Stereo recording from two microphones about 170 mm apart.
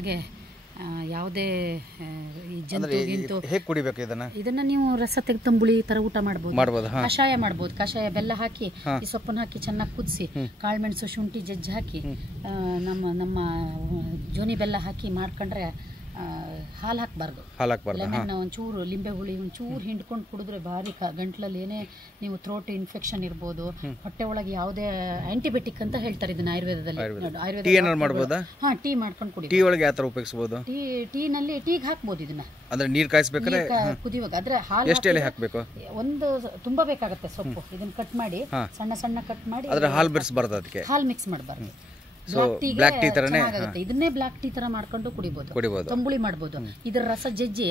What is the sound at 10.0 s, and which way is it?
Speech, 60° right (ahead or behind).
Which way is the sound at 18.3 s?
25° right (ahead or behind).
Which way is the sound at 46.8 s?
60° right (ahead or behind).